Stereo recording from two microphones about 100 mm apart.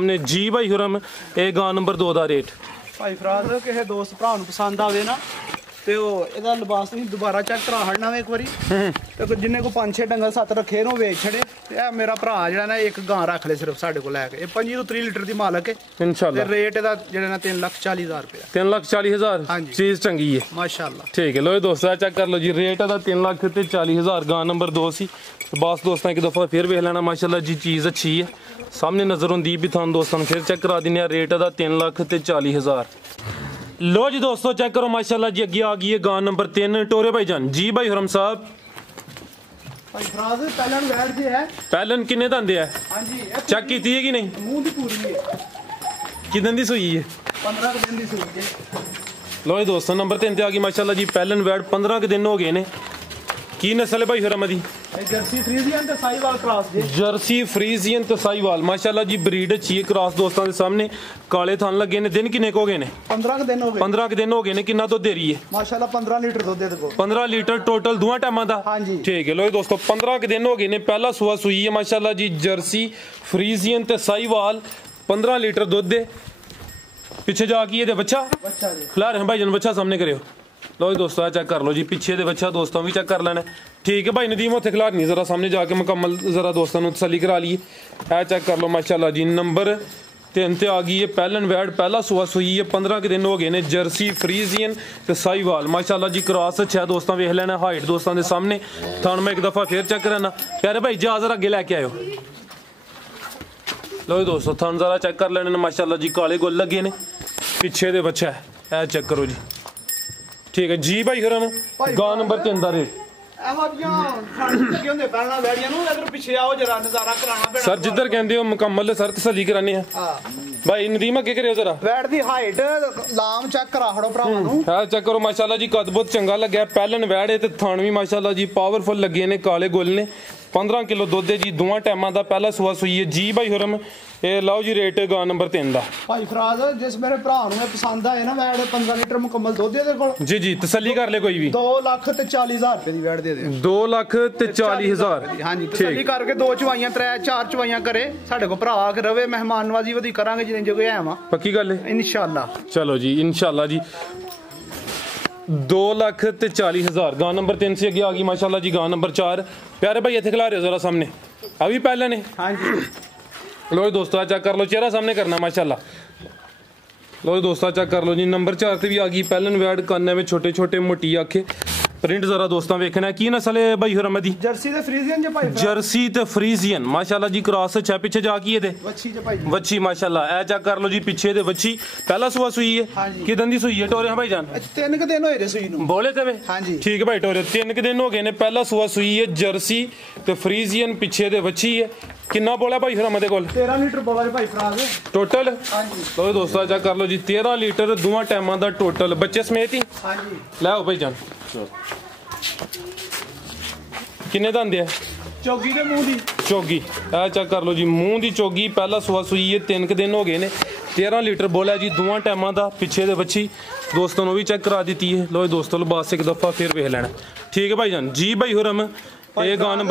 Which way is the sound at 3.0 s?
30° right (ahead or behind).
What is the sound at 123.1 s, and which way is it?
Speech, 40° right (ahead or behind).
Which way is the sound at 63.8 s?
5° right (ahead or behind).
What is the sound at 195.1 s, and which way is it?
A man's voice, 10° right (ahead or behind).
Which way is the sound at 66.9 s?
5° right (ahead or behind).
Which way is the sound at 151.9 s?
15° left (ahead or behind).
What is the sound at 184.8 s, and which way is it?
Speech, 40° right (ahead or behind).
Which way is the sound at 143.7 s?
5° left (ahead or behind).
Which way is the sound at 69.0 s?
5° right (ahead or behind).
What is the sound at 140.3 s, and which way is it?
A man's voice, centre (ahead or behind).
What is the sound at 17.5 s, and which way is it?
Speech, 15° right (ahead or behind).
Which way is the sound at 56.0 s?
20° right (ahead or behind).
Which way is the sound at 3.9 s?
10° right (ahead or behind).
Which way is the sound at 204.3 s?
Centre (ahead or behind).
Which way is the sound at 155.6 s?
Centre (ahead or behind).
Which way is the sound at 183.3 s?
15° right (ahead or behind).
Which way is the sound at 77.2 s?
5° right (ahead or behind).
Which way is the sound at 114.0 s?
5° right (ahead or behind).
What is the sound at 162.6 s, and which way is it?
A man's voice, 5° right (ahead or behind).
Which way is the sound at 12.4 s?
10° right (ahead or behind).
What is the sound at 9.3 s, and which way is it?
A man's voice, 30° right (ahead or behind).